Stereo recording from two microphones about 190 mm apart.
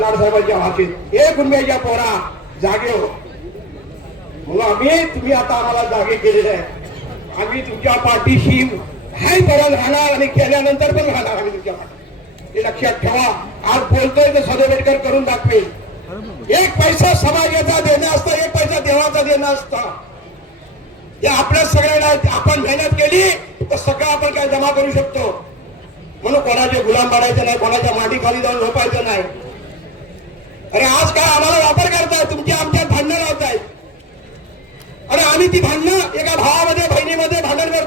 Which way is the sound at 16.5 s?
35° left (ahead or behind).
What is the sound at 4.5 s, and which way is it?
Speech, 50° left (ahead or behind).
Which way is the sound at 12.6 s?
40° left (ahead or behind).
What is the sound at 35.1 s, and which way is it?
Music, 40° left (ahead or behind).